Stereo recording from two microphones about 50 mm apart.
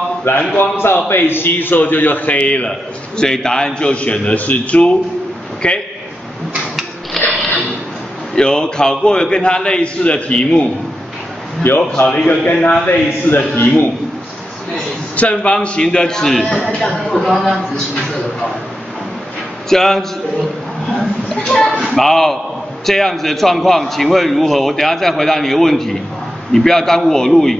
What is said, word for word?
蓝光照被吸收就就黑了，所以答案就选的是猪。OK， 有考过有跟它类似的题目，有考了一个跟它类似的题目。正方形的纸，这样子，然后这样子的状况，请问如何？我等一下再回答你的问题，你不要耽误我录影。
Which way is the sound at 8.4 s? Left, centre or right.
Centre.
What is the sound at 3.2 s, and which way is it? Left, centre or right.
A man's voice, centre.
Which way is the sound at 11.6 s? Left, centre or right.
Left.